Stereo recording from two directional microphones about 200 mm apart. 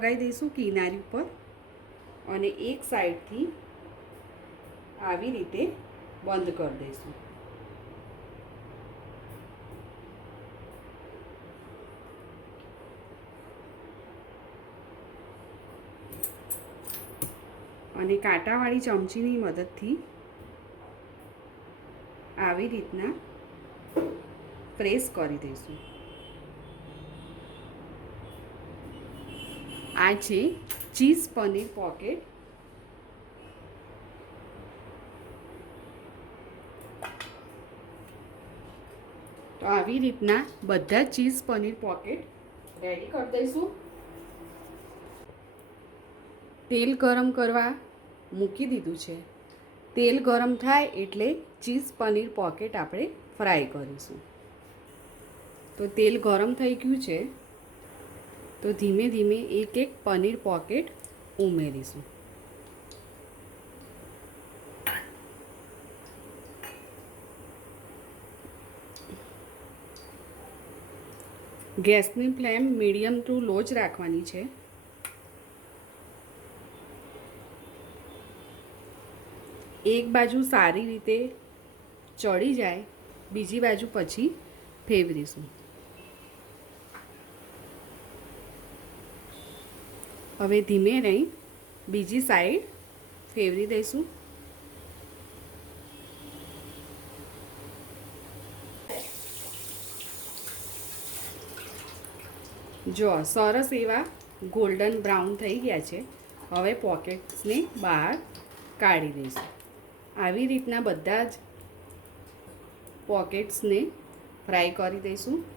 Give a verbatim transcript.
લગાવી દઈશું કિનારી ઉપર અને એક સાઈડથી આવી રીતે બંધ કરી દઈશું. અને કાંટાવાળી ચમચીની મદદથી આવી રીતના પ્રેસ કરી દઈશું. આ છે ચીઝ પનીર પોકેટ. તો આવી રીતના બધા ચીઝ પનીર પોકેટ રેડી કરી દઈશું. તેલ ગરમ કરવા મૂકી દીધું છે. તેલ ગરમ થાય એટલે ચીઝ પનીર પોકેટ આપણે ફ્રાય કરીશું. તો તેલ ગરમ થઈ ગયું છે, તો ધીમે ધીમે એક એક પનીર પોકેટ ઉમેરીશું. ગેસની ફ્લેમ મીડિયમ ટુ લો જ રાખવાની છે. એક બાજુ સારી રીતે ચડી જાય, બીજી બાજુ પછી ફેરવીશું. હવે ધીમે રહી બીજી સાઈડ ફેરવી દઈશું. જો સરસ એવા ગોલ્ડન બ્રાઉન થઈ ગયા છે. હવે પોકેટ્સને બહાર કાઢી દઈશું. આવી રીતના બધા જ પોકેટ્સને ફ્રાય કરી દઈશું.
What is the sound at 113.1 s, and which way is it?
A woman's voice, 35° right (ahead or behind).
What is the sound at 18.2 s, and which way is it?
A woman's voice, 55° right (ahead or behind).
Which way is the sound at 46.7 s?
20° right (ahead or behind).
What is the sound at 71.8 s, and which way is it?
A woman's voice, 30° right (ahead or behind).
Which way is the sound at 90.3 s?
40° right (ahead or behind).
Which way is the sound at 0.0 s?
55° right (ahead or behind).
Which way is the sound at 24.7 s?
50° right (ahead or behind).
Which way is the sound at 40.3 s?
50° right (ahead or behind).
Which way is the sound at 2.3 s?
40° right (ahead or behind).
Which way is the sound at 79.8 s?
35° right (ahead or behind).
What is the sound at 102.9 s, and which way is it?
A woman's voice, 35° right (ahead or behind).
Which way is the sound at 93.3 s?
40° right (ahead or behind).